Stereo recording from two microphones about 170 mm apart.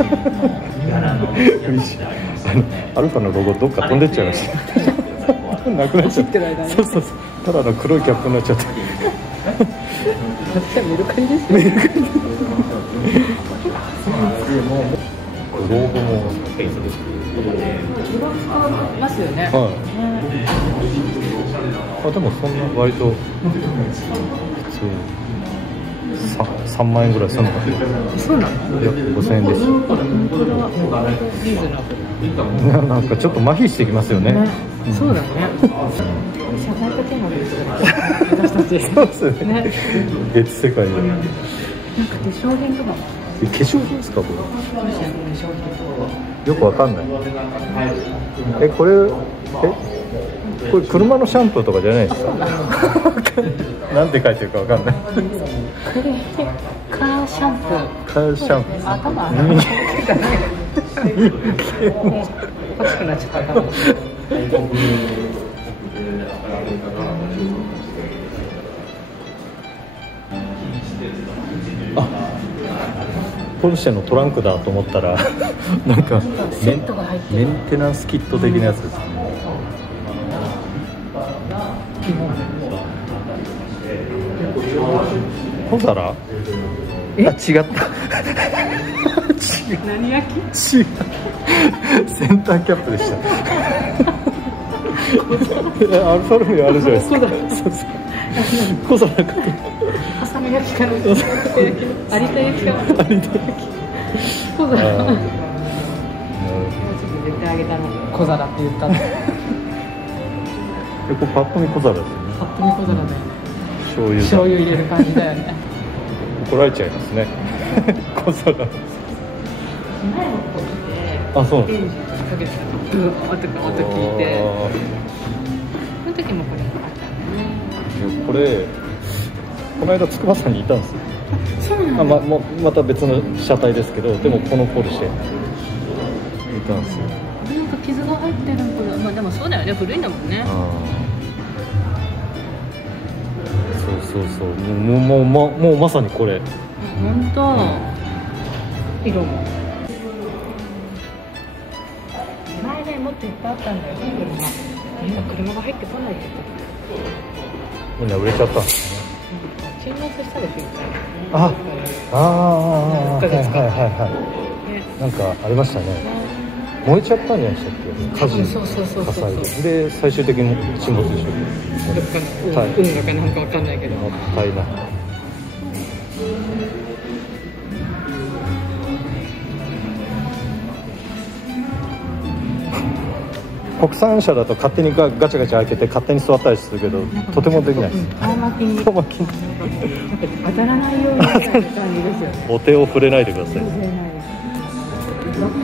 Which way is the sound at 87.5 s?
5° left (ahead or behind).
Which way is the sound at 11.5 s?
25° right (ahead or behind).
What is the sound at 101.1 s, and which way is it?
Speech, 30° right (ahead or behind).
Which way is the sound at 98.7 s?
30° right (ahead or behind).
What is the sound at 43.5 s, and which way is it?
Music, 25° right (ahead or behind).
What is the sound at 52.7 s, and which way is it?
Speech, 25° right (ahead or behind).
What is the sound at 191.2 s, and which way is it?
Speech, 10° right (ahead or behind).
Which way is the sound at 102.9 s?
30° right (ahead or behind).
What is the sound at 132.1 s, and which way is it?
Speech, 30° right (ahead or behind).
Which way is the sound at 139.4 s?
90° right.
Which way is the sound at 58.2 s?
15° right (ahead or behind).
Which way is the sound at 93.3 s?
20° right (ahead or behind).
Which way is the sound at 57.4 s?
30° left (ahead or behind).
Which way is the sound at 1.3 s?
15° right (ahead or behind).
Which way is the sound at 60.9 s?
10° left (ahead or behind).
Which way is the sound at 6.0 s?
20° right (ahead or behind).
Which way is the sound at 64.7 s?
30° right (ahead or behind).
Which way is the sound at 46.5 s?
20° right (ahead or behind).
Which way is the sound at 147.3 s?
90° right.